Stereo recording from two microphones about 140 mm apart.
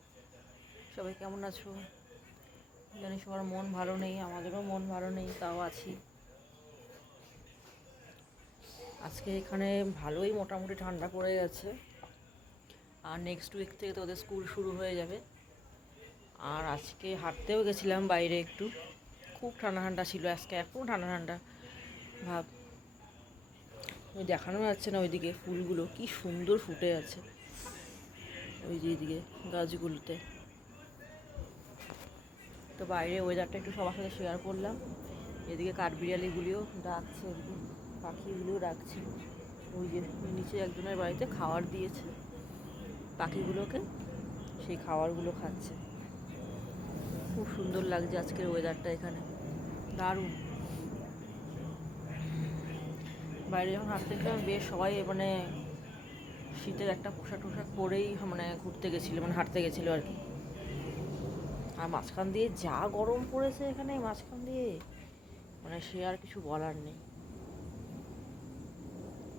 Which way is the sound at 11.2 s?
30° left (ahead or behind).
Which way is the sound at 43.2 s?
5° right (ahead or behind).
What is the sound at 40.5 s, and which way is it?
Speech, centre (ahead or behind).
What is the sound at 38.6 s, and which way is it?
Speech, 10° left (ahead or behind).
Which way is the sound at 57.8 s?
5° left (ahead or behind).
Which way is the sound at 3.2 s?
Centre (ahead or behind).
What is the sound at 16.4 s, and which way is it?
Speech, centre (ahead or behind).